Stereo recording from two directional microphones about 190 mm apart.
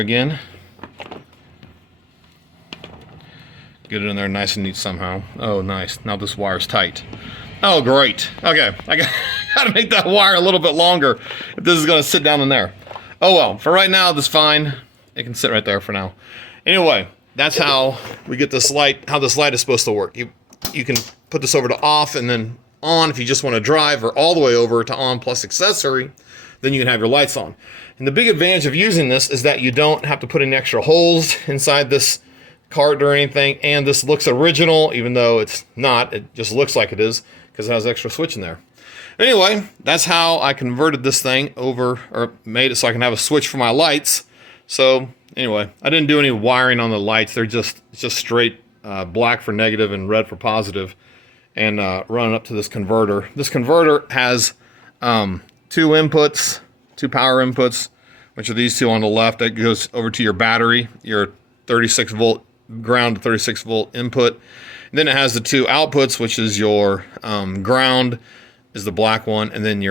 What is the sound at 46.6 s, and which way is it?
Speech, 5° right (ahead or behind).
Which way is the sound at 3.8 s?
10° right (ahead or behind).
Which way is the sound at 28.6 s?
55° left (ahead or behind).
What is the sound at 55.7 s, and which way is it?
Speech, 15° right (ahead or behind).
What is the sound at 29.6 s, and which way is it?
Speech, 10° left (ahead or behind).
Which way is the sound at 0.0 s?
10° right (ahead or behind).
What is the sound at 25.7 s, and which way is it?
Speech, 15° left (ahead or behind).